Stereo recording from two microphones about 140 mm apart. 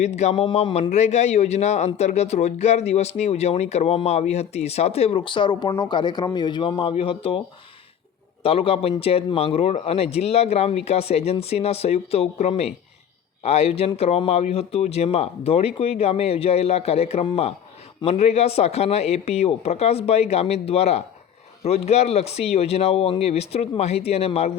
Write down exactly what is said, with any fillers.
વિવિધ ગામોમાં મનરેગા યોજના અંતર્ગત રોજગાર દિવસની ઉજવણી કરવામાં આવી હતી. સાથે વૃક્ષારોપણનો કાર્યક્રમ યોજવામાં આવ્યો હતો. તાલુકા પંચાયત માંગરોળ અને જિલ્લા ગ્રામ વિકાસ એજન્સીના સંયુક્ત ઉપક્રમે આ આયોજન કરવામાં આવ્યું હતું, જેમાં ધોળીકુઈ ગામે યોજાયેલા કાર્યક્રમમાં મનરેગા શાખાના એપીઓ પ્રકાશભાઈ ગામિત દ્વારા રોજગારલક્ષી યોજનાઓ અંગે વિસ્તૃત માહિતી અને માર્ગદર્શન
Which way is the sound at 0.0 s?
50° left (ahead or behind).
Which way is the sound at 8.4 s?
45° left (ahead or behind).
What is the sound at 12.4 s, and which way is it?
A man's voice, 50° left (ahead or behind).